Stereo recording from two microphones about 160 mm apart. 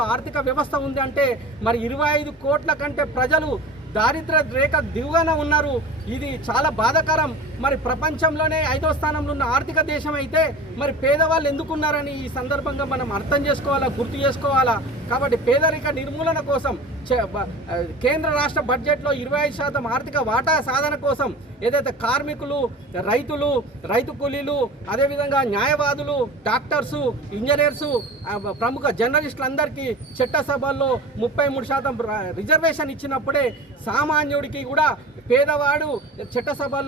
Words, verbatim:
ఆర్థిక వ్యవస్థ ఉంది అంటే మరి ఇరవై ఐదు కోట్ల కంటే ప్రజలు దారిద్ర్య రేఖ దిగువన ఉన్నారు. ఇది చాలా బాధాకరం. మరి ప్రపంచంలోనే ఐదో స్థానంలో ఉన్న ఆర్థిక దేశం అయితే మరి పేదవాళ్ళు ఎందుకున్నారని ఈ సందర్భంగా మనం అర్థం చేసుకోవాలా, గుర్తు చేసుకోవాలా. కాబట్టి పేదరిక నిర్మూలన కోసం కేంద్ర రాష్ట్ర బడ్జెట్లో ఇరవై ఐదు శాతం ఆర్థిక వాటా సాధన కోసం ఏదైతే కార్మికులు, రైతులు, రైతు కూలీలు, అదేవిధంగా న్యాయవాదులు, డాక్టర్సు, ఇంజనీర్సు, ప్రముఖ జర్నలిస్టులందరికీ చట్టసభల్లో ముప్పై మూడు శాతం రిజర్వేషన్ ఇచ్చినప్పుడే సామాన్యుడికి కూడా పేదవాడు చట్టసభల్లో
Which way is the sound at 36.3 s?
30° left (ahead or behind).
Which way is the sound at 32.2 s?
35° left (ahead or behind).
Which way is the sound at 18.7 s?
30° left (ahead or behind).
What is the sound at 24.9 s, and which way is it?
Speech, 35° left (ahead or behind).